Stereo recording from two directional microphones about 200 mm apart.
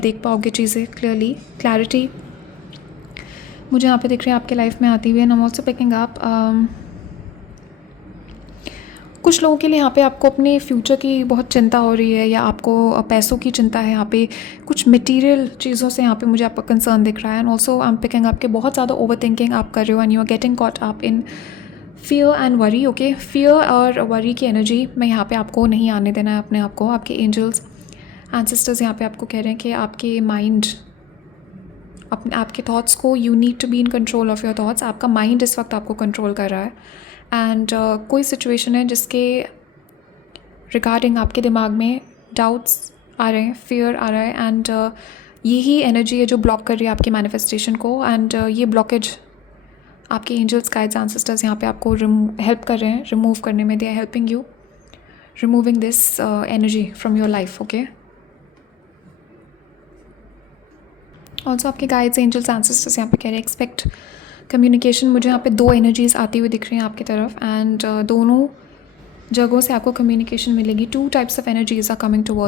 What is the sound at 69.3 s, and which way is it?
A woman's voice, 50° left (ahead or behind).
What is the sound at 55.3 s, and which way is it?
A woman's voice, 45° left (ahead or behind).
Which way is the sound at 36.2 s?
45° left (ahead or behind).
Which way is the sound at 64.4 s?
50° left (ahead or behind).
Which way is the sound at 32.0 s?
45° left (ahead or behind).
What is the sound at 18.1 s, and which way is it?
A woman's voice, 40° left (ahead or behind).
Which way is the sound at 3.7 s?
45° left (ahead or behind).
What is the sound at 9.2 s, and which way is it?
A woman's voice, 35° left (ahead or behind).